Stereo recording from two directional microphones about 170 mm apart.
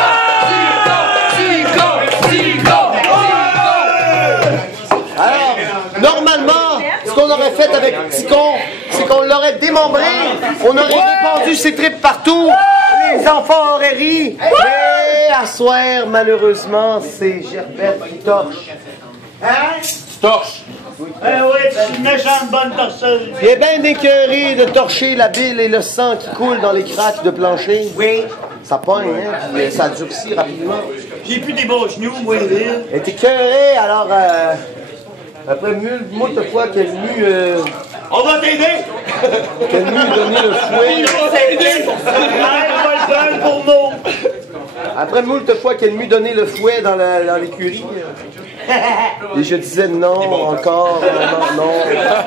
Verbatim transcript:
Normalement, ce qu'on aurait fait avec Ticon, c'est qu'on l'aurait démembré, on aurait répandu ses tripes partout, les enfants auraient ri, mais à soir, malheureusement, c'est Gerbette qui torche. Hein? Torche! Eh oui, c'est une méchante bonne torcheuse. Il est bien écœuré de torcher la bile et le sang qui coule dans les craques de plancher. Oui. Ça pogne, hein, puis ça durcit rapidement. J'ai plus des beaux genoux, moi, là. Et t'es écœuré, alors... Euh, Après mille moult fois qu'elle mue... Euh... On va t'aider! Qu'elle mue donner le fouet... On va t'aider! pour nous! Après moult fois qu'elle mue donner le fouet dans l'écurie, et je disais non, encore, non, non.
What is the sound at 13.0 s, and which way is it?
A man's voice, 15° right (ahead or behind).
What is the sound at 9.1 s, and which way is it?
Speech, 25° right (ahead or behind).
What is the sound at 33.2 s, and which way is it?
A man's voice, 20° right (ahead or behind).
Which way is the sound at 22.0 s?
40° right (ahead or behind).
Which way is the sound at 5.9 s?
35° right (ahead or behind).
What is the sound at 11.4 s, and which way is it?
Speech, centre (ahead or behind).